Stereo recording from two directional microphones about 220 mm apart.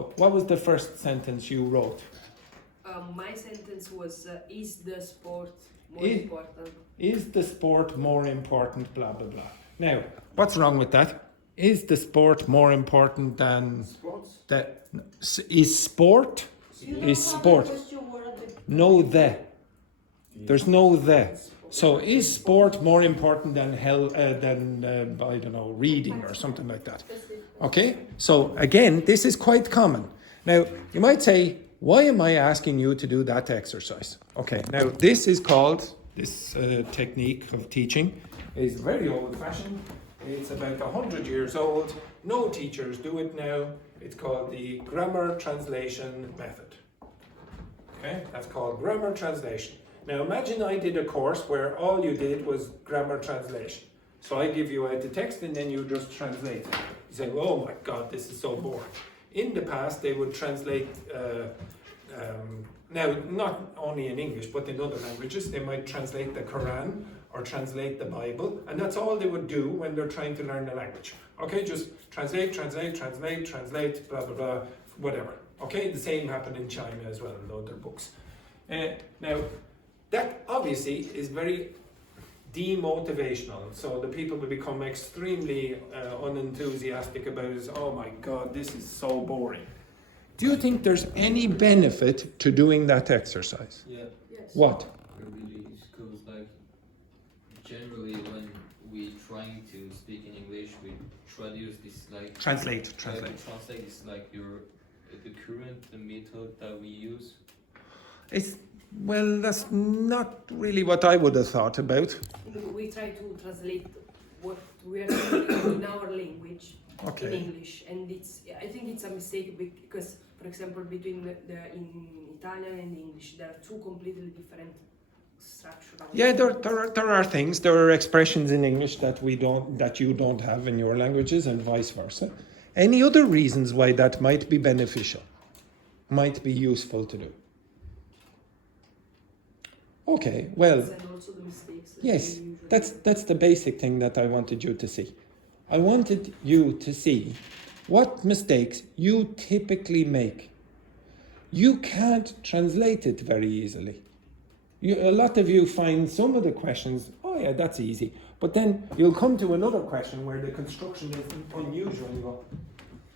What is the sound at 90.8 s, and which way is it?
Speech, 40° left (ahead or behind).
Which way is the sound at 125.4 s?
Centre (ahead or behind).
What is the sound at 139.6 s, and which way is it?
Finger snapping, 25° right (ahead or behind).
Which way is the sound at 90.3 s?
15° left (ahead or behind).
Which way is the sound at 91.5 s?
20° right (ahead or behind).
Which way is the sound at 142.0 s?
25° right (ahead or behind).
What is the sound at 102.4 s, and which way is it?
A man's voice, 15° left (ahead or behind).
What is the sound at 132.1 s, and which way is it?
Speech, 20° right (ahead or behind).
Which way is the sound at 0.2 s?
30° left (ahead or behind).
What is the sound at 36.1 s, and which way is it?
Speech, 35° left (ahead or behind).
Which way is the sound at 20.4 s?
35° left (ahead or behind).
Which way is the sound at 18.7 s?
30° left (ahead or behind).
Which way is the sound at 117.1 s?
15° left (ahead or behind).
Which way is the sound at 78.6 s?
Centre (ahead or behind).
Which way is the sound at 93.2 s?
15° right (ahead or behind).